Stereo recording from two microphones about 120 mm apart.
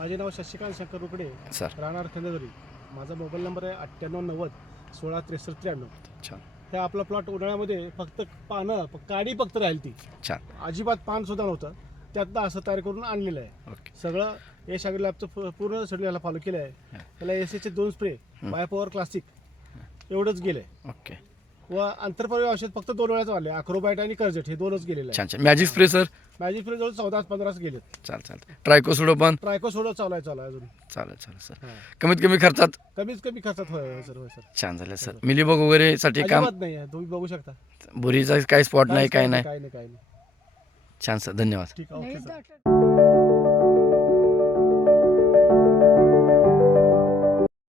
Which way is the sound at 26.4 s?
55° right (ahead or behind).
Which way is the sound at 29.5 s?
50° right (ahead or behind).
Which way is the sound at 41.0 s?
25° right (ahead or behind).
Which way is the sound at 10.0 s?
10° right (ahead or behind).